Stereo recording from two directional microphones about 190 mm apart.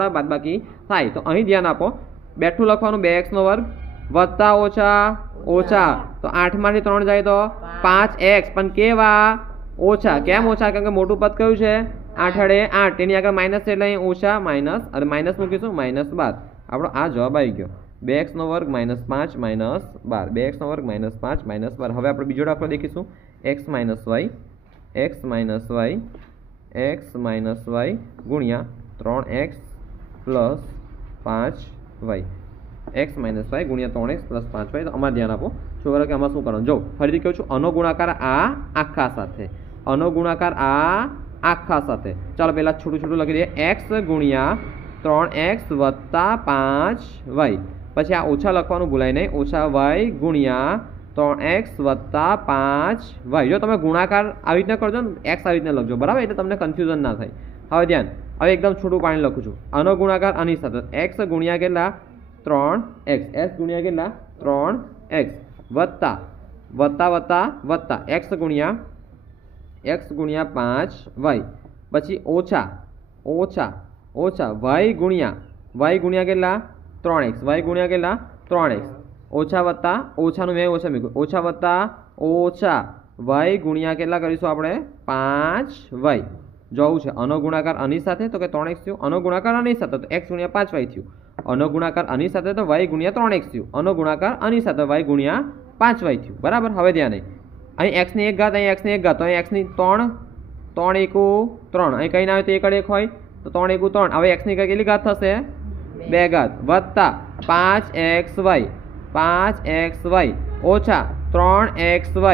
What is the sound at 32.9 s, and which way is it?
Speech, 5° left (ahead or behind).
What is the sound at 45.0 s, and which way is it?
Speech, 5° left (ahead or behind).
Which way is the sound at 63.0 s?
20° left (ahead or behind).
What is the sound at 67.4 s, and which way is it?
Speech, 5° left (ahead or behind).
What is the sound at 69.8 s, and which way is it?
Speech, 5° left (ahead or behind).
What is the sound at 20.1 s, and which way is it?
Speech, 10° right (ahead or behind).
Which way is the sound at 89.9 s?
Centre (ahead or behind).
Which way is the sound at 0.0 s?
5° left (ahead or behind).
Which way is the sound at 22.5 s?
10° right (ahead or behind).